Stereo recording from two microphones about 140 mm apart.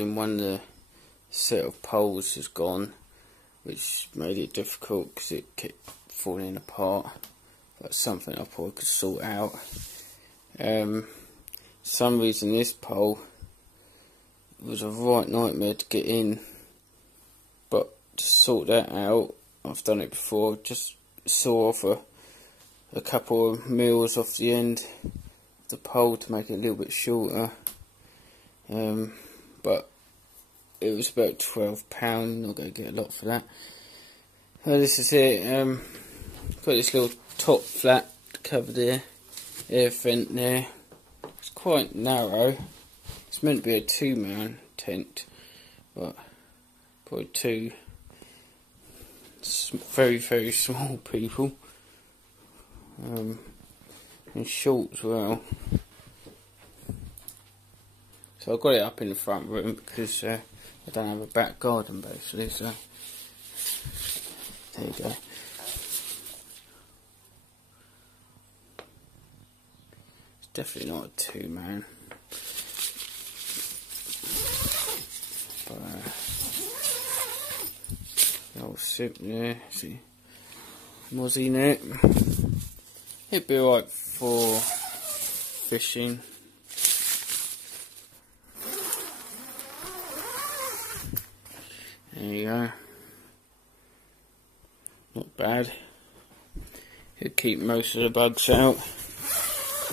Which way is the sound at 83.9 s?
20° left (ahead or behind).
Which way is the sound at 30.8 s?
10° left (ahead or behind).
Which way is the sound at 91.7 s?
40° left (ahead or behind).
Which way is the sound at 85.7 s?
35° left (ahead or behind).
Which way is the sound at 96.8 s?
30° left (ahead or behind).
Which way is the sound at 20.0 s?
15° left (ahead or behind).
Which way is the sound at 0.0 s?
10° left (ahead or behind).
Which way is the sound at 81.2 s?
25° left (ahead or behind).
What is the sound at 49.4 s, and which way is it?
Speech, 5° left (ahead or behind).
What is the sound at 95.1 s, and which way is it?
Speech, 45° left (ahead or behind).